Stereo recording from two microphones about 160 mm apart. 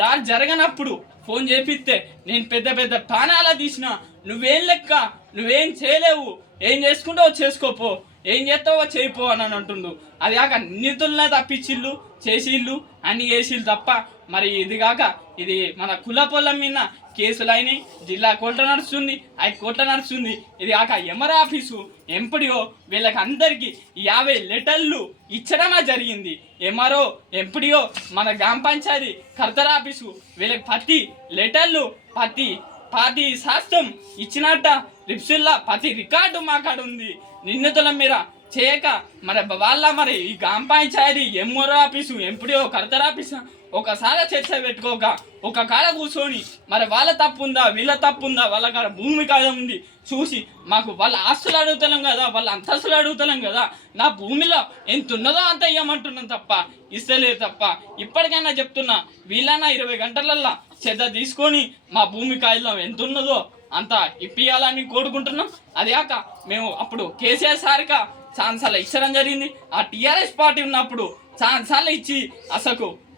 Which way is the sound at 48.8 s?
10° right (ahead or behind).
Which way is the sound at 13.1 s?
15° right (ahead or behind).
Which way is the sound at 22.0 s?
35° right (ahead or behind).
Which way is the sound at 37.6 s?
35° right (ahead or behind).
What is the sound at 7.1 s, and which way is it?
A man's voice, 35° right (ahead or behind).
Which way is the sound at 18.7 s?
35° right (ahead or behind).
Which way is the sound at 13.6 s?
30° right (ahead or behind).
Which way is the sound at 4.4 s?
35° right (ahead or behind).